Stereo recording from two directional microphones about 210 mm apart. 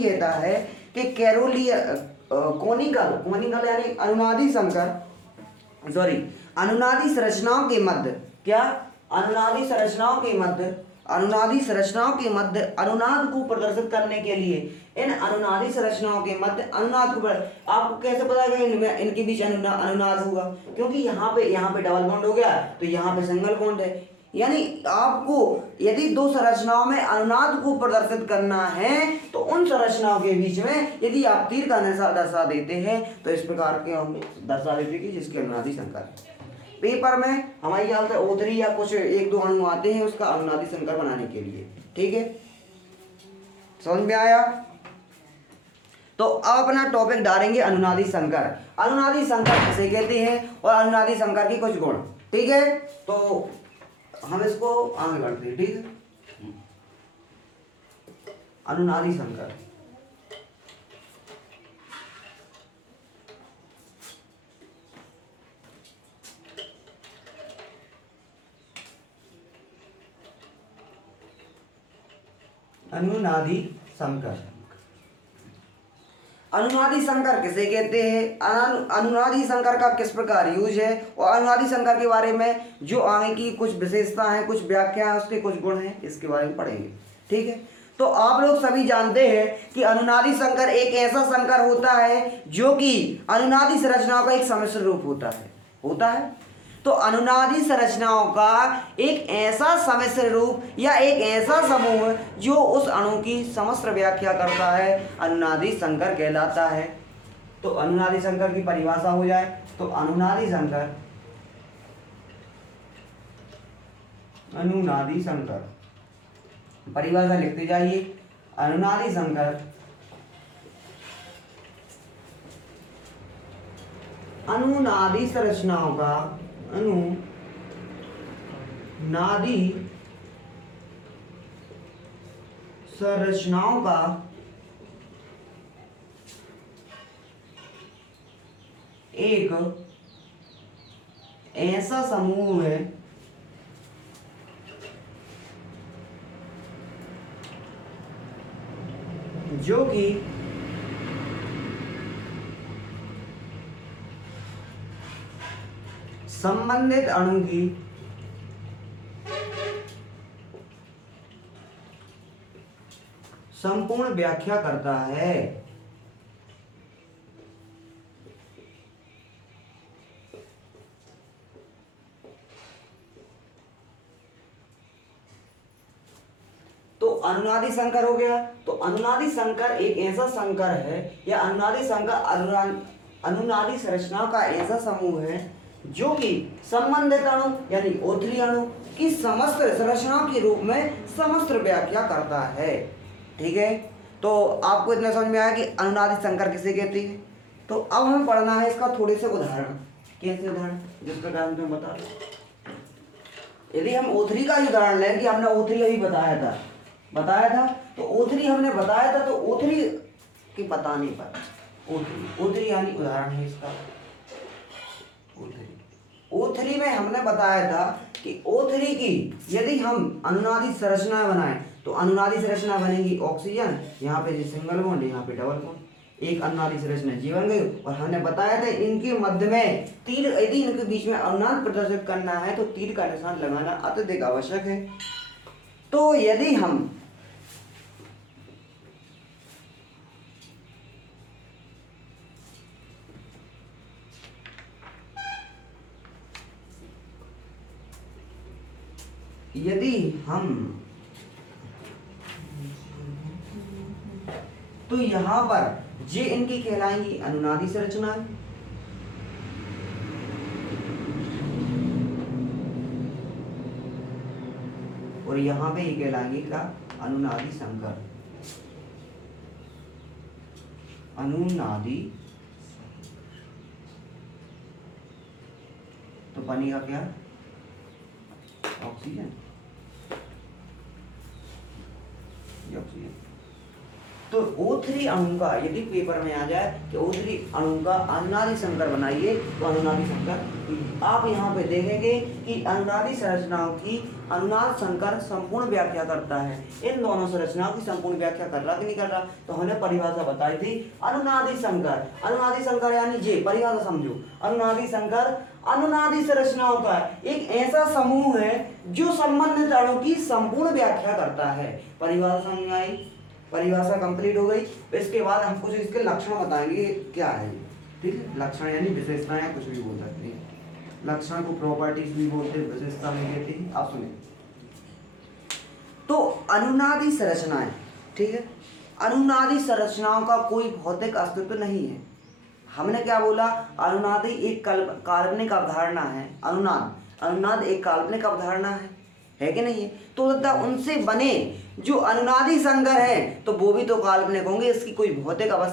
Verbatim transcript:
कहता है कि कैरोलिया कोनिकल कोनिकल यानी अनुनादी संकर सॉरी अनुनादी संरचनाओं के मध्य क्या अनुनादी संरचनाओं के मध्य अनुनादी संरचनाओं के मध्य अनुनाद को प्रदर्शित करने के लिए इन अनुनादी संरचनाओं के मध्य अनुनाद को आपको कैसे पता है इनमें इनके बीच अनुना, अनुनाद होगा क्योंकि यहाँ पे यहाँ पे डबल बॉन्ड हो गया तो यहाँ पे सिंगल बॉन्ड है। यानी आपको यदि दो संरचनाओं में अनुनाद को प्रदर्शित करना है तो उन संरचनाओं के बीच में यदि आप तीर का निशान दर्शा देते हैं तो इस प्रकार के हम दर्शा देते हैं कि जिसके अनुनादी संकर। पेपर में हमारे ख्याल से ओधरी या कुछ एक दो अणु आते हैं उसका अनुनादी संकर बनाने के लिए। ठीक है, समझ में आया? तो अब अपना टॉपिक डालेंगे अनुनादी संकर। अनुनादी संकर किसे कहते हैं और अनुनादी संकर की कुछ गुण। ठीक है, तो हम इसको आगे बढ़ते हैं। ठीक है, अनुनादी संकर अनुनादी संकर अनुनादी संकर किसे कहते हैं, अनुनादी संकर का किस प्रकार यूज है और अनुनादी संकर के बारे में जो आगे की कुछ विशेषता है कुछ व्याख्या है उसके कुछ गुण हैं इसके बारे में पढ़ेंगे। ठीक है, तो आप लोग सभी जानते हैं कि अनुनादी संकर एक ऐसा संकर होता है जो कि अनुनादी संरचनाओं का एक सम्मिश्र रूप होता है होता है तो अनुनादी संरचनाओं का एक ऐसा सम्मिश्र रूप या एक ऐसा समूह जो उस अणु की समग्र व्याख्या करता है अनुनादी संकर कहलाता है। तो अनुनादी संकर की परिभाषा हो जाए तो अनुनादी संकर अनुनादी संकर परिभाषा लिखते जाइए। अनुनादी संकर अनुनादी संरचनाओं का अनुनादी संरचनाओं का एक ऐसा समूह है जो कि संबंधित अणु की संपूर्ण व्याख्या करता है। तो अनुनादी संकर हो गया। तो अनुनादी संकर एक ऐसा संकर है या अनुनादी संकर अनुनादी संरचनाओं का ऐसा समूह है जो कि संबंधित अणु यानी ओथली अणु की समस्त संरचनाओं के रूप में समस्त व्याख्या करता है। ठीक है, तो आपको इतना समझ में आया कि अनुनादी संकर किसे कहते हैं। तो अब हमें पढ़ना है इसका थोड़े से उदाहरण। कैसे उदाहरण, जिस प्रकार मैं बता दूं। यदि हम ओथली का ही उदाहरण लें कि हमने ओथली अभी बताया था बताया था तो ओथली हमने बताया था तो ओथली के बताने पर ओथली ओथली यानी उदाहरण है इसका। ओथली ओथली में हमने बताया था कि ओथली की यदि हम अनुनादी संरचना बनाएं तो अनुनादी संरचना बनेगी ऑक्सीजन, यहाँ पे सिंगल बॉन्ड, यहाँ पे डबल बॉन्ड, एक अनुनादी संरचना जी बन गई। और हमने बताया था इनके मध्य में तीर, यदि इनके बीच में अनुनाद प्रदर्शित करना है तो तीर का निशान लगाना अत्यधिक आवश्यक है। तो यदि हम यदि हम तो यहां पर जे इनकी कहलाएंगी अनुनादी संरचना। और यहां पे ये कहलाएंगे का अनुनादी संकर अनुनादी तो बनेगा क्या ऑक्सीजन ऑक्सीजन। तो ओ थ्री अणु का यदि पेपर में आ जाए कि ओ थ्री अणु का अनुनादी संकर बनाइए तो अनुनादी संकर आप यहाँ पे देखेंगे कि अनुनादी संरचनाओं की अनुनाद संकर संपूर्ण व्याख्या करता है। इन दोनों संरचनाओं की संपूर्ण व्याख्या कर रहा कि नहीं कर रहा। तो हमने परिभाषा बताई थी अनुनादी संकर। अनुनादी संकर यानी जे परिभाषा समझो, अनुनादी संकर अनुनादी संरचनाओं का एक ऐसा समूह है जो संबंधित अणु की संपूर्ण व्याख्या करता है। परिभाषा समझ में आई, परिभाषा कंप्लीट हो गई। इसके बाद हम कुछ इसके लक्षण बताएंगे क्या है। ठीक है, लक्षण यानी विशेषताएं, कुछ भी बोल सकते हैं। लक्षण को प्रॉपर्टीज भी बोलते हैं, विशेषता भी कहते हैं। आप सुनिए, तो अनुनादी संरचनाएं, ठीक है, अनुनादी संरचनाओं का कोई भौतिक अस्तित्व नहीं है। हमने क्या बोला, अनुनादी एक काल्पनिक अवधारणा है। अनुनाद अनुनाद एक काल्पनिक अवधारणा है, है कि नहीं है। तो उनसे बने जो अनुनादी संकर है तो वो भी तो काल्पनिक होंगे, इसकी कोई भौतिक अवस्था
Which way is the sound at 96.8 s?
5° left (ahead or behind).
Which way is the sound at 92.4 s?
5° left (ahead or behind).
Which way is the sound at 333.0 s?
15° left (ahead or behind).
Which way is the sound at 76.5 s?
20° left (ahead or behind).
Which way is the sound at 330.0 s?
15° left (ahead or behind).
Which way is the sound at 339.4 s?
Centre (ahead or behind).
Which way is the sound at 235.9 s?
10° left (ahead or behind).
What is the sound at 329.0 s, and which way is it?
A woman's voice, centre (ahead or behind).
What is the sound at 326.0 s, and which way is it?
A woman's voice, 15° left (ahead or behind).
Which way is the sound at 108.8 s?
15° left (ahead or behind).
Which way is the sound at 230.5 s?
25° left (ahead or behind).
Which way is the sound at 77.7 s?
5° left (ahead or behind).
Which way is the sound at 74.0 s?
10° left (ahead or behind).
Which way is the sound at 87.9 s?
10° left (ahead or behind).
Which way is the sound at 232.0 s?
20° left (ahead or behind).